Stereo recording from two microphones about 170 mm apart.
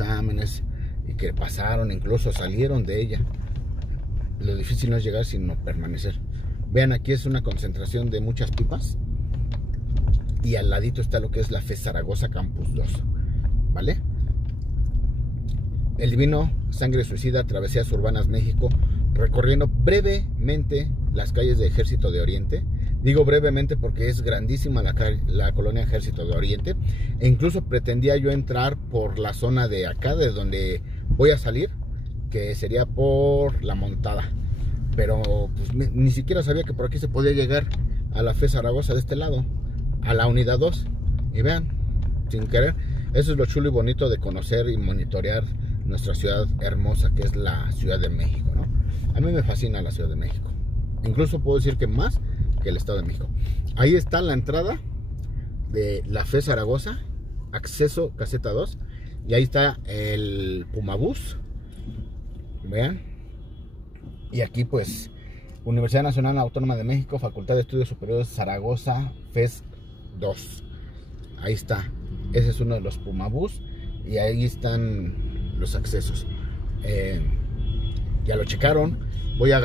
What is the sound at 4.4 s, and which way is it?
Speech, 35° right (ahead or behind).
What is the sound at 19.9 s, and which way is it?
Speech, 35° right (ahead or behind).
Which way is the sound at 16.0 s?
35° right (ahead or behind).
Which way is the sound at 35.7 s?
35° right (ahead or behind).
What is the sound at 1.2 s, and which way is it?
Speech, 35° right (ahead or behind).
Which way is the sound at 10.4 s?
35° right (ahead or behind).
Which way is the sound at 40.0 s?
35° right (ahead or behind).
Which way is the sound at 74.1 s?
35° right (ahead or behind).